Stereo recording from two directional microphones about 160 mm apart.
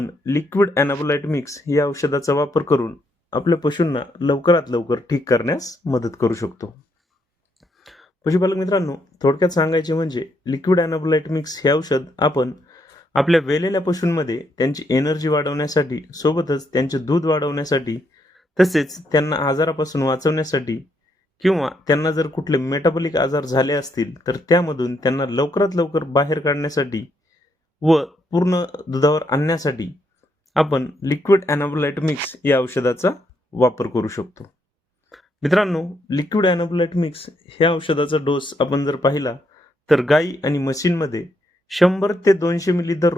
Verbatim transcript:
Liquid एनाबोलाइट mix या औषधाचा वापर करून आपल्या पशूंना लवकरात लवकर ठीक करण्यास मदत करू शकतो. पशुपालक मित्रांनो, थोडक्यात सांगायचे म्हणजे लिक्विड एनाबोलाइट मिक्स हे औषध आपण आपल्या वेलेल्या पशूंमध्ये त्यांची एनर्जी वाढवण्यासाठी, सोबतच त्यांचे दूध वाढवण्यासाठी, तसेच त्यांना आजारापासून वाचवण्यासाठी किंवा त्यांना जर कुठले मेटाबॉलिक आजार झाले असतील तर त्यामधून त्यांना लवकरात लवकर बाहेर काढण्यासाठी व पूर्ण दुधावर आणण्यासाठी आपण लिक्विड एनाबोलाइट मिक्स या औषधाचा वापर करू शकतो. मित्रांनो, लिक्विड एनाबोलाइट मिक्स ह्या औषधाचा डोस आपण जर पाहिला तर गाई आणि म्हशींमध्ये शंभर ते दोनशे मिली दररोज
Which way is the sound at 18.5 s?
Centre (ahead or behind).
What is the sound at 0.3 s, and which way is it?
Speech, 15° left (ahead or behind).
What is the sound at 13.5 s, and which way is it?
Speech, 25° left (ahead or behind).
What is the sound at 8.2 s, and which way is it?
Speech, 20° left (ahead or behind).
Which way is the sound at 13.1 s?
Centre (ahead or behind).